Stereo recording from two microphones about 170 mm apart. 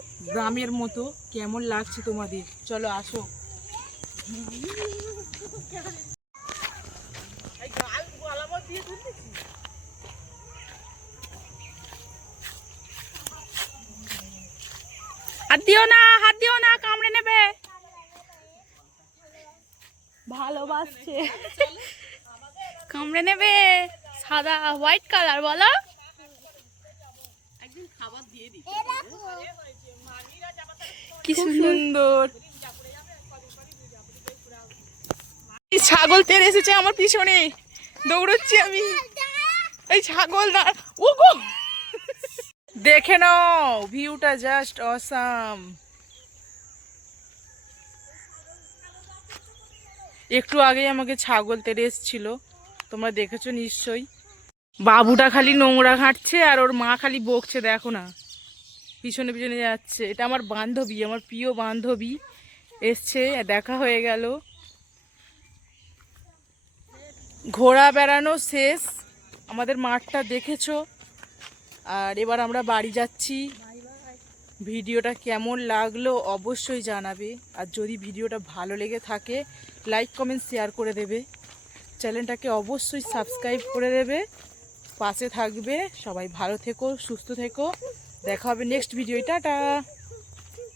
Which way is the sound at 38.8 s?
55° left (ahead or behind).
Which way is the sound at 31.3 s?
40° right (ahead or behind).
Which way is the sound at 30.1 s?
65° left (ahead or behind).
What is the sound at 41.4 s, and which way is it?
Snicker, 20° left (ahead or behind).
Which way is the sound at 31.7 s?
25° right (ahead or behind).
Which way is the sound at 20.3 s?
20° right (ahead or behind).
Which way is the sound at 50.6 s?
5° left (ahead or behind).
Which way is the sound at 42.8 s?
5° left (ahead or behind).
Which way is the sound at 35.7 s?
20° left (ahead or behind).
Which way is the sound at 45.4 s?
5° left (ahead or behind).